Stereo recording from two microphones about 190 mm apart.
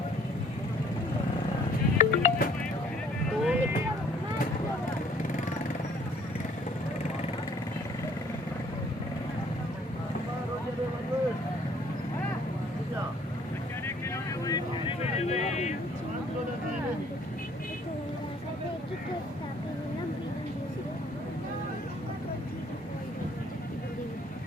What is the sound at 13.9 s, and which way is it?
Vehicle, 15° left (ahead or behind).